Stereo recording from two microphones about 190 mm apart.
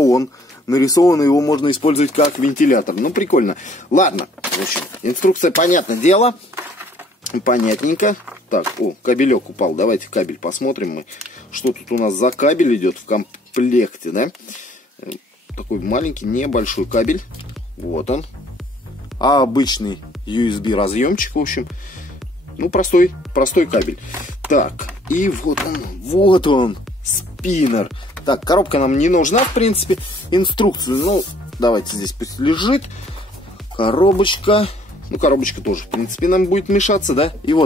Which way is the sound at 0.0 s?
15° left (ahead or behind).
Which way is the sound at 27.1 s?
40° left (ahead or behind).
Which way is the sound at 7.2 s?
45° left (ahead or behind).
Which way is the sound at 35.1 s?
45° left (ahead or behind).